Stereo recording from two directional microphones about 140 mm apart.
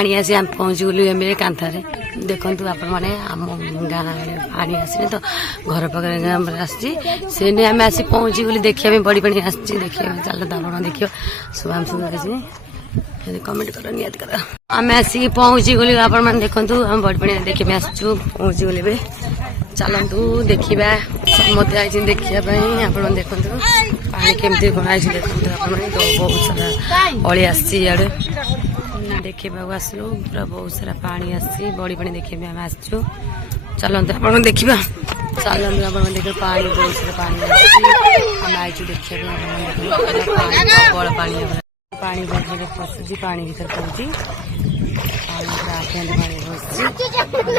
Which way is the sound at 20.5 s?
Centre (ahead or behind).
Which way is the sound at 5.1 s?
Centre (ahead or behind).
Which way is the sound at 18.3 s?
20° left (ahead or behind).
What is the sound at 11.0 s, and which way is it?
Speech, 15° left (ahead or behind).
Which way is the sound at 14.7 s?
Centre (ahead or behind).